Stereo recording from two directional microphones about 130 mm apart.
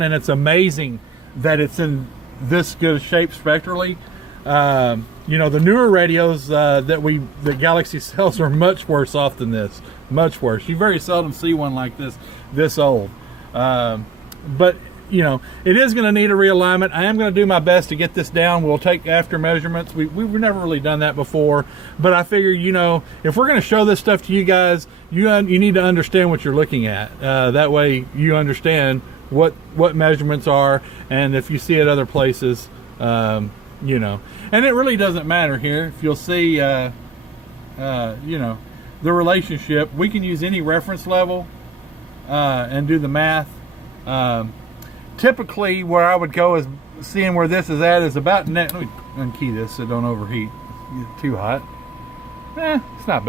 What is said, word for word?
And it's amazing that it's in this good shape spectrally. Um, you know, the newer radios uh, that we that Galaxy sells are much worse off than this, much worse. You very seldom see one like this this old. Um, but you know, it is going to need a realignment. I am going to do my best to get this down. We'll take after measurements. We, we've never really done that before, but I figure, you know, if we're going to show this stuff to you guys, you you need to understand what you're looking at. Uh, that way you understand what what measurements are, and if you see it other places, um, you know. And it really doesn't matter here. If you'll see, uh, uh, you know, the relationship, we can use any reference level uh, and do the math. Um, Typically, where I would go is seeing where this is at is about net. Let me unkey this so it don't overheat. Get too hot. Eh, it's not bad.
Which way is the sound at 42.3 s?
40° right (ahead or behind).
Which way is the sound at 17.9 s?
30° right (ahead or behind).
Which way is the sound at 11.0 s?
30° right (ahead or behind).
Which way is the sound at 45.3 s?
20° right (ahead or behind).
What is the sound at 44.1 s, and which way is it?
Speech, 45° right (ahead or behind).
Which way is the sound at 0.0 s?
45° right (ahead or behind).